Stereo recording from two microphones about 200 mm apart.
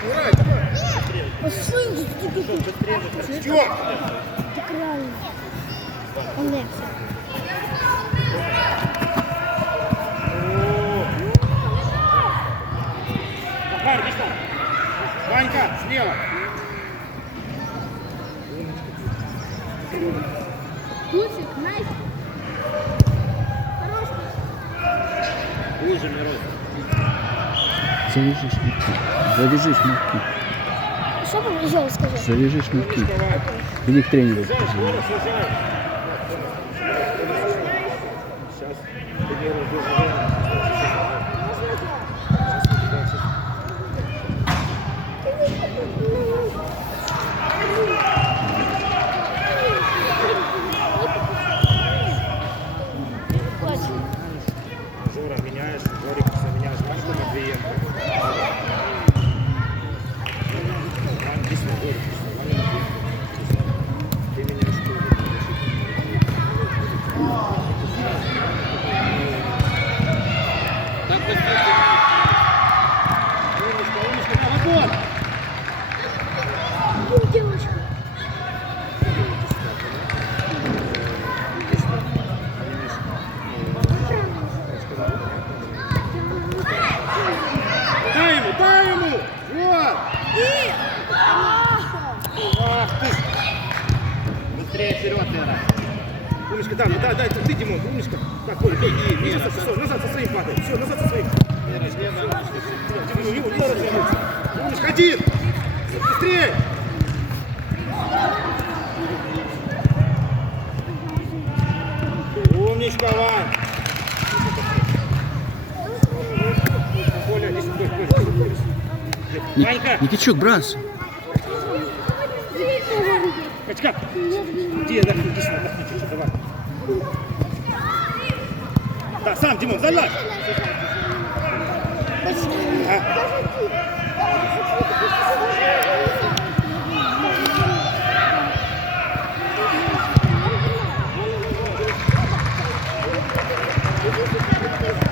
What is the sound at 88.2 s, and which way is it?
Basketball bounce, 60° right (ahead or behind).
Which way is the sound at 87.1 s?
15° right (ahead or behind).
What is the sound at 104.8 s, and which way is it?
Basketball bounce, 60° right (ahead or behind).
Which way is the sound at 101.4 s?
20° left (ahead or behind).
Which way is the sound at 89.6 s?
55° right (ahead or behind).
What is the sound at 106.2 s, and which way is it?
Speech, 55° right (ahead or behind).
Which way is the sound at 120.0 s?
65° left (ahead or behind).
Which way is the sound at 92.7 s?
30° right (ahead or behind).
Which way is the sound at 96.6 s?
65° right (ahead or behind).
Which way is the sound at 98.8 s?
60° left (ahead or behind).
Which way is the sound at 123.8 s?
45° right (ahead or behind).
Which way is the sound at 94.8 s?
55° left (ahead or behind).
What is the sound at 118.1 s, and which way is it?
Basketball bounce, 25° left (ahead or behind).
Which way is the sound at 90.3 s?
40° right (ahead or behind).